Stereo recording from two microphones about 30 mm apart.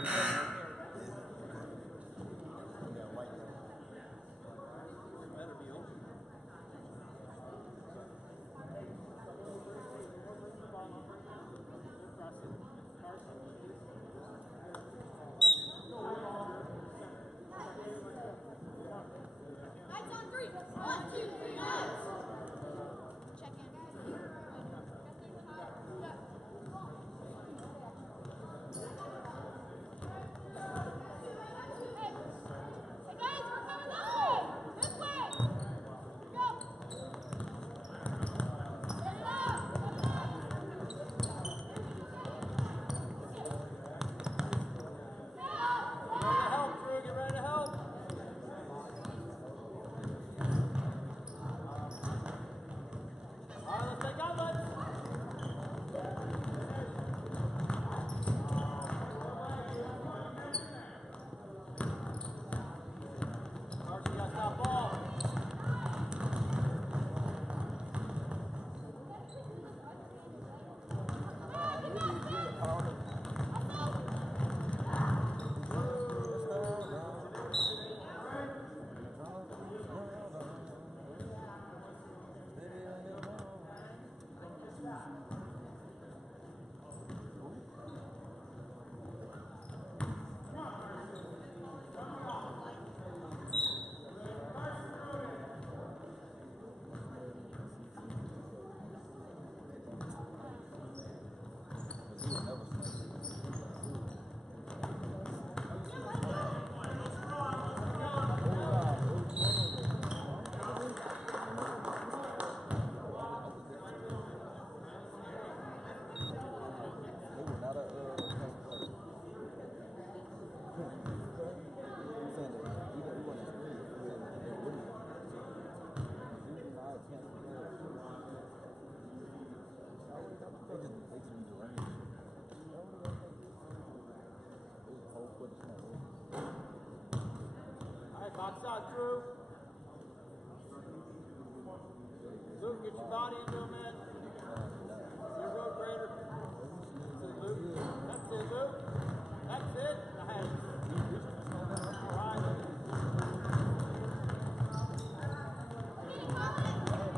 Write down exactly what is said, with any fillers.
Box out, Drew. Luke, get your body into him, man. Your road grader. Luke. That's it, Luke. That's it. Nice. All right.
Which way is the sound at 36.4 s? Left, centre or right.
Right.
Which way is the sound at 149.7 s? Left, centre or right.
Left.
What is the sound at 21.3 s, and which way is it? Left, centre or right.
Crowd, left.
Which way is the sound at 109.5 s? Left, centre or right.
Centre.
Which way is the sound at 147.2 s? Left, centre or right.
Left.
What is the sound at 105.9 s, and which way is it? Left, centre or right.
Basketball bounce, centre.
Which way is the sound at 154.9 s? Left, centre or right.
Centre.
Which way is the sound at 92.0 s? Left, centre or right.
Centre.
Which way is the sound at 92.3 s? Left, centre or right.
Centre.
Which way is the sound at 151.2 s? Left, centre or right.
Centre.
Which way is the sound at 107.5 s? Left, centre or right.
Centre.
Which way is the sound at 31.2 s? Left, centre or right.
Left.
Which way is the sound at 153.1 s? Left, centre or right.
Centre.